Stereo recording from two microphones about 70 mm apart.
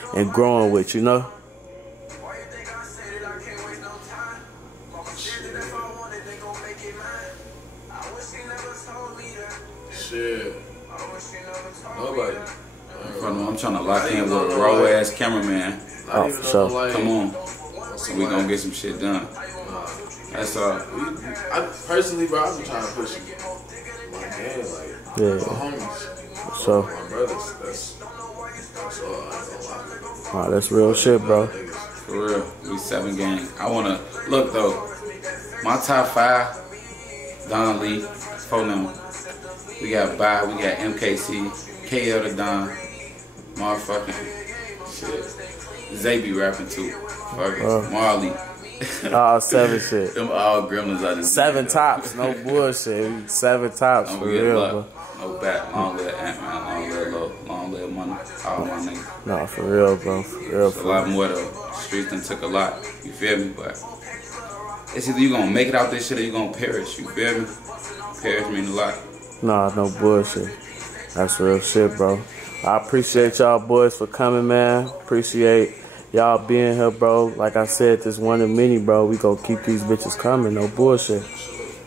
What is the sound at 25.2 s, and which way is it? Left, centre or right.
Speech, right.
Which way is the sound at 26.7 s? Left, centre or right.
Centre.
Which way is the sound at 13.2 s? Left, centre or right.
Centre.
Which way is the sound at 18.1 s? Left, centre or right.
Centre.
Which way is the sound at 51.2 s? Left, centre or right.
Right.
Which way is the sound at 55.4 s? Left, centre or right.
Centre.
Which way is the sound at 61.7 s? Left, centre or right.
Centre.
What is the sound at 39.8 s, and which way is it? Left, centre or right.
Speech, centre.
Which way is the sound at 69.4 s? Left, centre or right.
Right.